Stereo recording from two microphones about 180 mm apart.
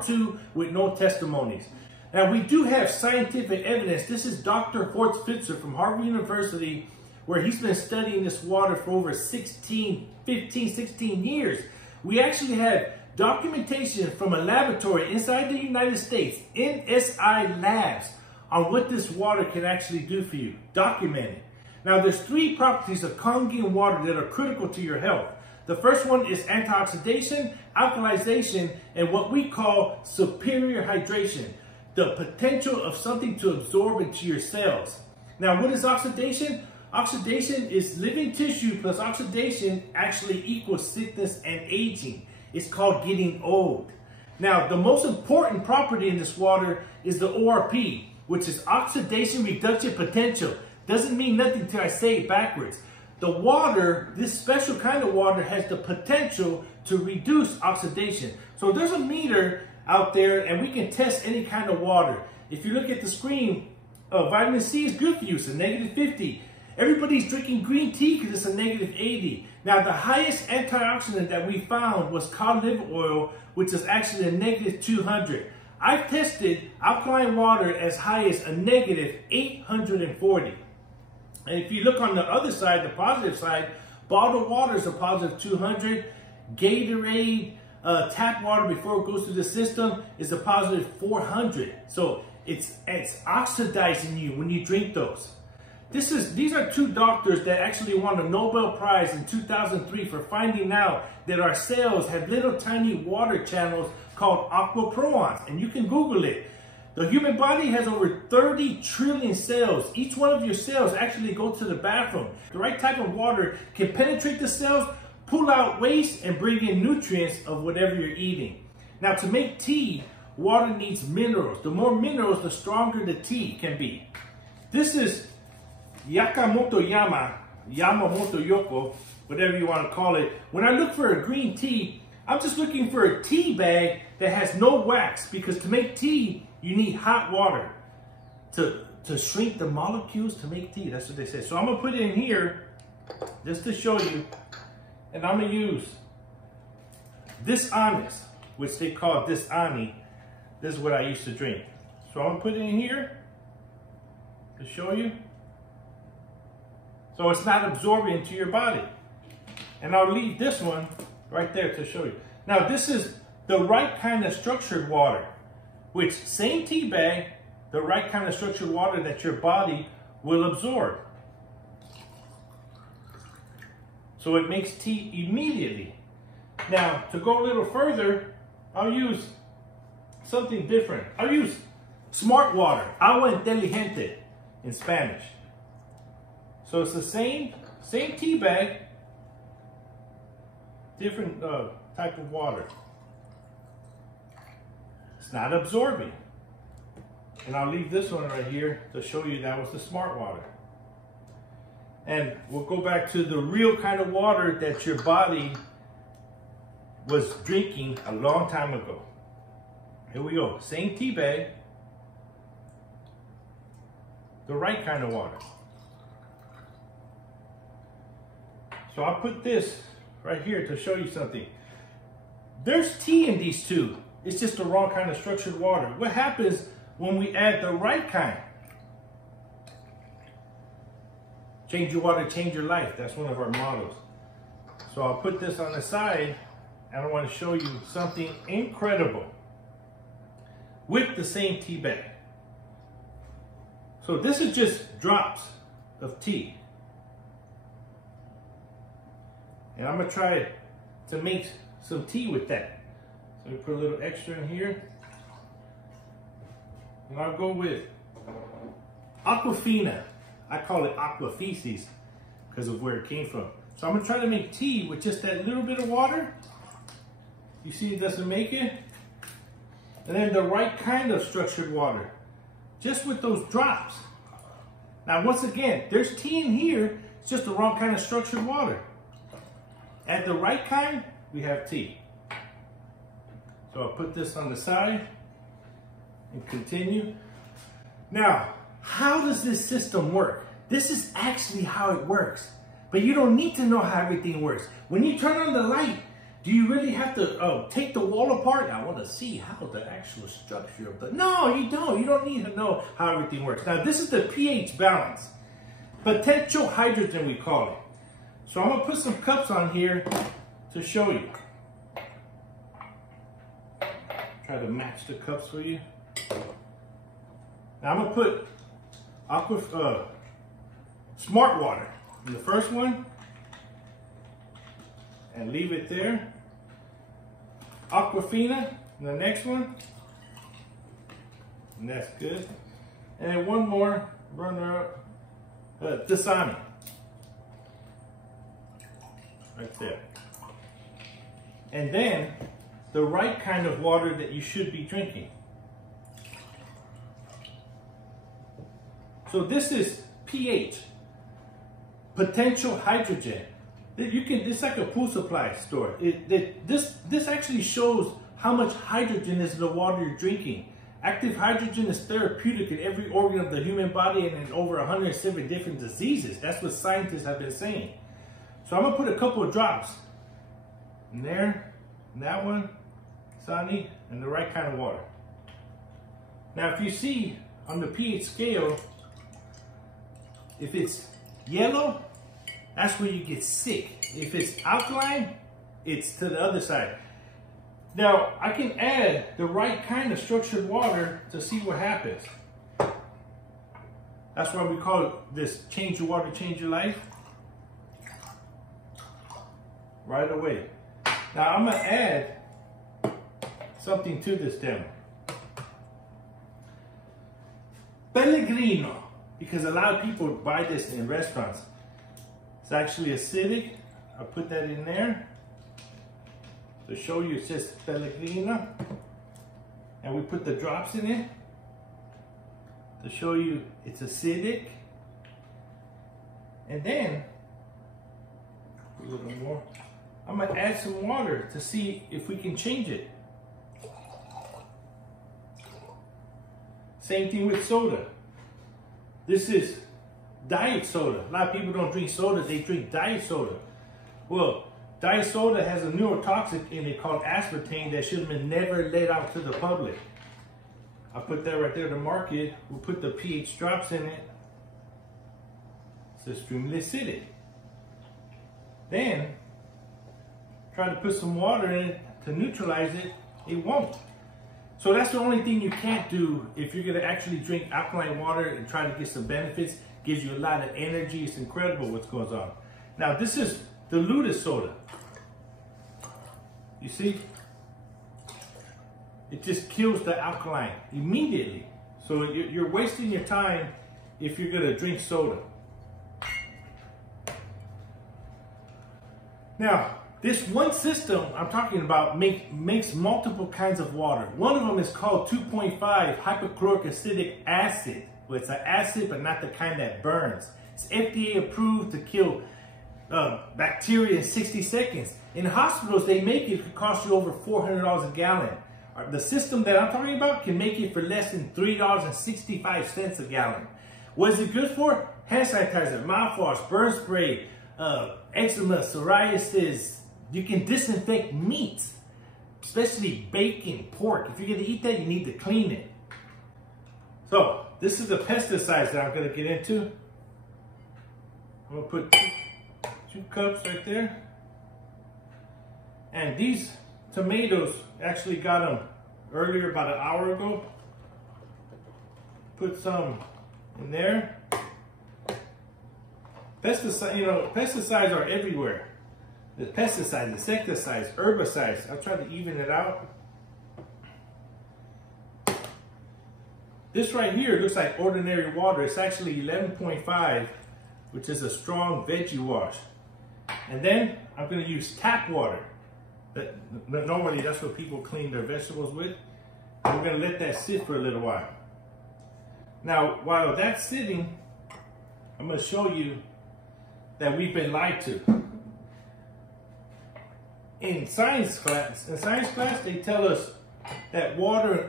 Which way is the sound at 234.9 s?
10° left (ahead or behind).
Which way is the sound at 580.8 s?
15° left (ahead or behind).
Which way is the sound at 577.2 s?
10° left (ahead or behind).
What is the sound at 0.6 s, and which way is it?
Speech, 10° left (ahead or behind).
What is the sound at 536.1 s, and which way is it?
Speech, 10° left (ahead or behind).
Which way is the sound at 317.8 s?
10° left (ahead or behind).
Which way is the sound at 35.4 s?
10° left (ahead or behind).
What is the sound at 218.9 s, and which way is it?
Speech, 10° left (ahead or behind).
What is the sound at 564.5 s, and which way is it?
Speech, 10° left (ahead or behind).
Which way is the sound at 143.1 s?
10° left (ahead or behind).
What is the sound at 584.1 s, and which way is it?
Speech, 10° left (ahead or behind).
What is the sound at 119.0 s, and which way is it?
A man's voice, 15° left (ahead or behind).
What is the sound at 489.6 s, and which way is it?
A man's voice, 10° left (ahead or behind).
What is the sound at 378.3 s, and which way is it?
Speech, 10° left (ahead or behind).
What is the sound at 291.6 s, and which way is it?
Speech, 10° left (ahead or behind).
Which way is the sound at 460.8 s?
10° left (ahead or behind).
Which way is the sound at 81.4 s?
10° left (ahead or behind).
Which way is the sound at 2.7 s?
10° left (ahead or behind).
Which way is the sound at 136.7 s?
10° left (ahead or behind).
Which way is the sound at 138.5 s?
15° left (ahead or behind).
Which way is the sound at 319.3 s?
10° left (ahead or behind).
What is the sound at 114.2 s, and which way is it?
A man's voice, 10° left (ahead or behind).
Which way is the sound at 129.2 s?
10° left (ahead or behind).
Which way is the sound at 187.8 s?
10° left (ahead or behind).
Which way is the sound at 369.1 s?
10° left (ahead or behind).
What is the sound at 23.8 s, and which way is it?
Speech, 10° left (ahead or behind).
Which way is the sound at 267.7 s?
15° left (ahead or behind).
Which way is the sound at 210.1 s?
10° left (ahead or behind).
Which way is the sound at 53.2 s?
10° left (ahead or behind).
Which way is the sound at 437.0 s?
10° left (ahead or behind).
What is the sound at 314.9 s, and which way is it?
Speech, 15° left (ahead or behind).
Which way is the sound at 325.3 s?
10° left (ahead or behind).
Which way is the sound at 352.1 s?
10° left (ahead or behind).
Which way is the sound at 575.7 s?
45° left (ahead or behind).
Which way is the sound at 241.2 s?
10° left (ahead or behind).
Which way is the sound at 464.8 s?
10° left (ahead or behind).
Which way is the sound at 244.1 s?
10° left (ahead or behind).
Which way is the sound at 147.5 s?
10° left (ahead or behind).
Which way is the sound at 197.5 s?
10° left (ahead or behind).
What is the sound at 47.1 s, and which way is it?
Speech, 10° left (ahead or behind).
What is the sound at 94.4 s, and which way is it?
A man's voice, 10° left (ahead or behind).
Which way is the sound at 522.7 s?
10° left (ahead or behind).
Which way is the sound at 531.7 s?
10° left (ahead or behind).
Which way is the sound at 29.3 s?
10° left (ahead or behind).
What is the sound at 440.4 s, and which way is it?
A man's voice, 10° left (ahead or behind).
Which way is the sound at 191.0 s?
10° left (ahead or behind).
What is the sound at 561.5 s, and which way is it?
Speech, 10° left (ahead or behind).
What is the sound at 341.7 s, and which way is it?
A man's voice, 10° left (ahead or behind).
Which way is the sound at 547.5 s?
15° left (ahead or behind).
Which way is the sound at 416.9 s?
10° left (ahead or behind).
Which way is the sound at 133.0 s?
10° left (ahead or behind).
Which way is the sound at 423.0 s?
10° left (ahead or behind).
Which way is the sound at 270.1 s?
10° left (ahead or behind).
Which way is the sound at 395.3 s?
10° left (ahead or behind).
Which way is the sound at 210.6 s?
10° left (ahead or behind).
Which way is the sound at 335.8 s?
10° left (ahead or behind).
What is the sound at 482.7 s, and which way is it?
Speech, 15° left (ahead or behind).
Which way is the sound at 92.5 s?
10° left (ahead or behind).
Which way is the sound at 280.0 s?
15° left (ahead or behind).